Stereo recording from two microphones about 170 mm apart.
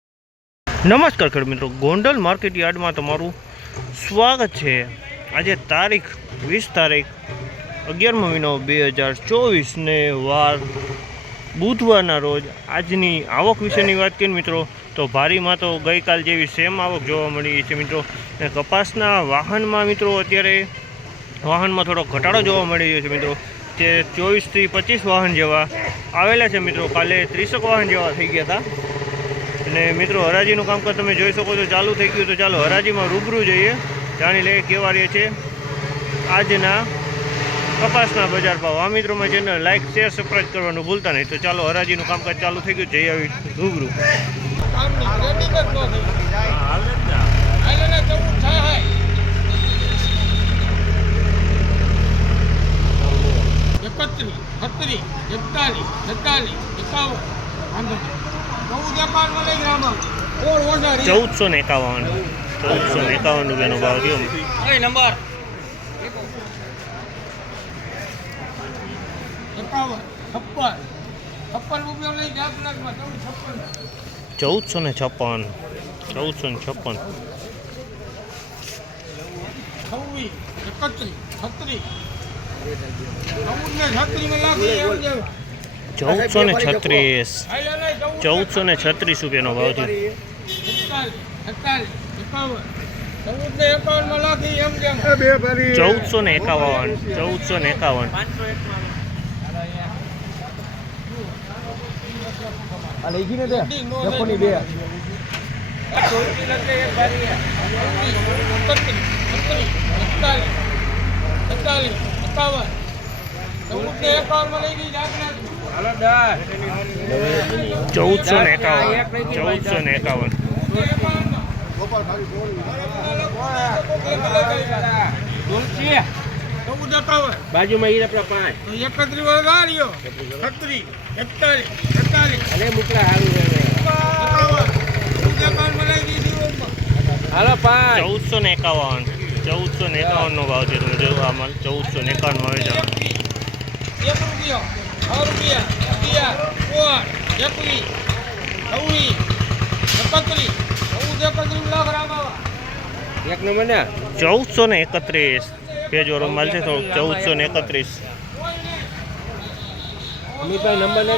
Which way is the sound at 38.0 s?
10° right (ahead or behind).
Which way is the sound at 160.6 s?
50° left (ahead or behind).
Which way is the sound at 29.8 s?
15° right (ahead or behind).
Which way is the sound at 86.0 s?
15° right (ahead or behind).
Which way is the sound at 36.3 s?
15° right (ahead or behind).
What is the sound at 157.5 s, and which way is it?
Speech, 10° left (ahead or behind).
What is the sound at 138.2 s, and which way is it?
Speech, 5° right (ahead or behind).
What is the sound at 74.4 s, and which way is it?
Speech, 20° right (ahead or behind).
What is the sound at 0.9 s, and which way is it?
Speech, centre (ahead or behind).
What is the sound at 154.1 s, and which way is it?
Speech, 10° right (ahead or behind).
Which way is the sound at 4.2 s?
10° right (ahead or behind).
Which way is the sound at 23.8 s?
25° right (ahead or behind).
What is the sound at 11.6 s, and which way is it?
Speech, 30° right (ahead or behind).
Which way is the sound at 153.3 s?
75° right (ahead or behind).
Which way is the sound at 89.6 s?
30° right (ahead or behind).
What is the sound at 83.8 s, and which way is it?
Speech, 35° right (ahead or behind).